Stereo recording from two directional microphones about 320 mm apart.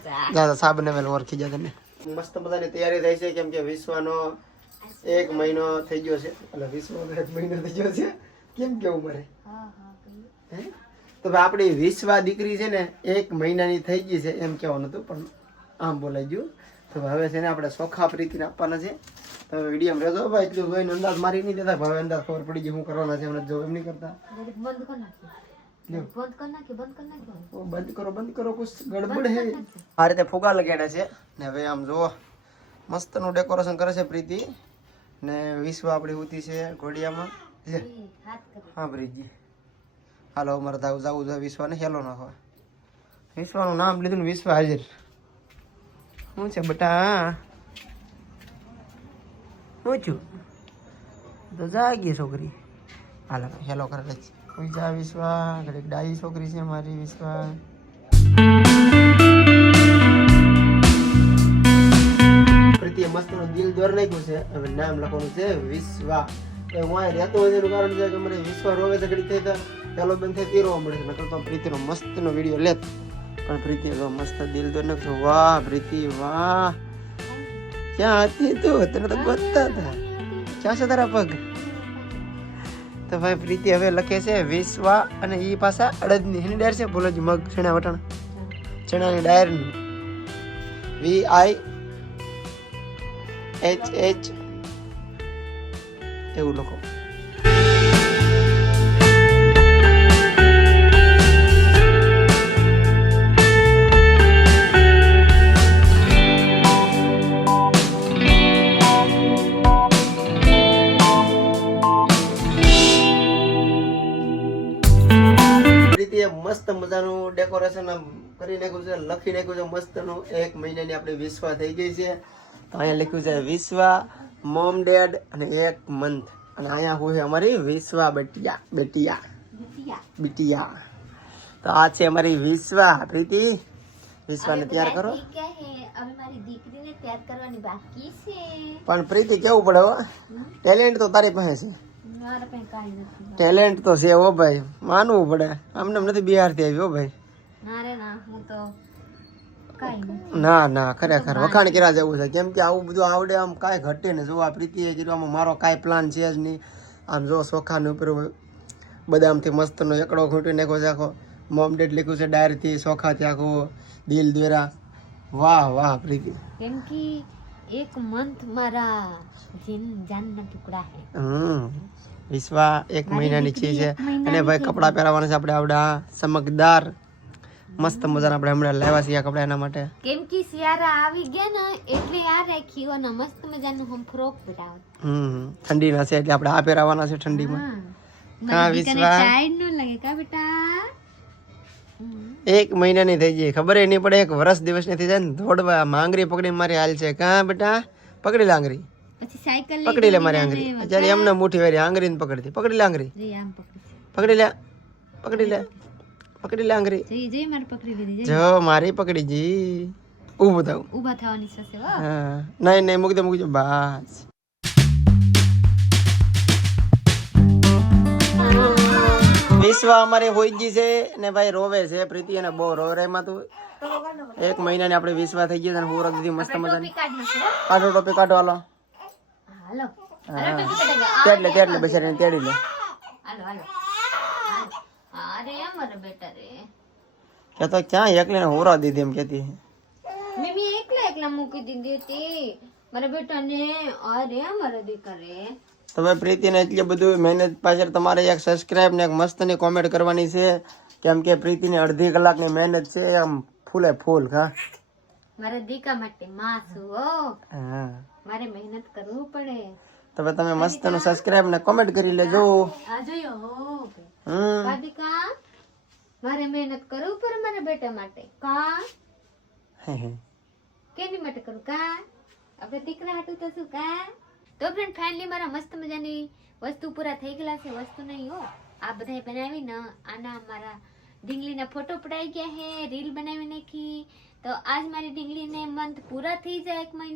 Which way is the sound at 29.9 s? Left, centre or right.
Centre.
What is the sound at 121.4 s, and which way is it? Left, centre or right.
Speech, centre.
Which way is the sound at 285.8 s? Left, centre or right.
Centre.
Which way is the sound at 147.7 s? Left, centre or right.
Centre.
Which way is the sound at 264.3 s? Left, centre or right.
Centre.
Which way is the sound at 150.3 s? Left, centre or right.
Centre.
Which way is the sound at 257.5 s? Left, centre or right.
Centre.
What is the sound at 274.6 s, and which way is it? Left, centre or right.
A woman's voice, centre.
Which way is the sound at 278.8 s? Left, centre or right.
Centre.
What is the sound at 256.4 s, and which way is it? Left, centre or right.
A woman's voice, centre.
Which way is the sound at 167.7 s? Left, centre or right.
Centre.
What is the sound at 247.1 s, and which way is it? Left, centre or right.
Speech, centre.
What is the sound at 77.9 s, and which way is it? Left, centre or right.
Speech, centre.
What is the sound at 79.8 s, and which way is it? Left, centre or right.
Music, centre.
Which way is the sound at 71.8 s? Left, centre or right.
Centre.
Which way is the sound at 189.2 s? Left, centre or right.
Left.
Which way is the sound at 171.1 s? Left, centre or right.
Centre.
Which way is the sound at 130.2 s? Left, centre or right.
Centre.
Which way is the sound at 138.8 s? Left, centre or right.
Centre.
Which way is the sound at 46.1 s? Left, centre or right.
Centre.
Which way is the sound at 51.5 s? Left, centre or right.
Centre.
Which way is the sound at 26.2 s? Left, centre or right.
Centre.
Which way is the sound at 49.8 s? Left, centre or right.
Centre.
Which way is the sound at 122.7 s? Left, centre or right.
Centre.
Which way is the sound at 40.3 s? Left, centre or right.
Centre.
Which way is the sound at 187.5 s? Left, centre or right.
Centre.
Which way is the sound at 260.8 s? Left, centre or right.
Centre.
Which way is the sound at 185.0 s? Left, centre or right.
Centre.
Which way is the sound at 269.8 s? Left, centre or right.
Centre.